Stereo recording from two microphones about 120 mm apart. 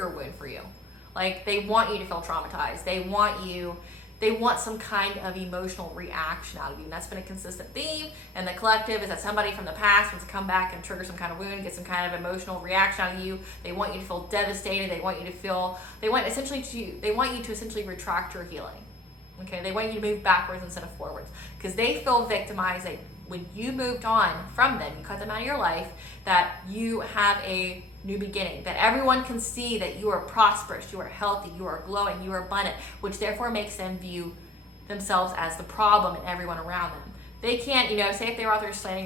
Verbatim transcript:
wound for you. Like, they want you to feel traumatized. They want you, they want some kind of emotional reaction out of you. And that's been a consistent theme in the collective, is that somebody from the past wants to come back and trigger some kind of wound, get some kind of emotional reaction out of you. They want you to feel devastated. They want you to feel, they want essentially to, they want you to essentially retract your healing. Okay, they want you to move backwards instead of forwards, because they feel victimized. They, when you moved on from them, you cut them out of your life, that you have a new beginning, that everyone can see that you are prosperous, you are healthy, you are glowing, you are abundant, which therefore makes them view themselves as the problem and everyone around them. They can't, you know, say if they were out there slandering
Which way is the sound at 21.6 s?
15° right (ahead or behind).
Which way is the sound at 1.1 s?
15° right (ahead or behind).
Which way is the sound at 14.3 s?
15° right (ahead or behind).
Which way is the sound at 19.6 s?
15° right (ahead or behind).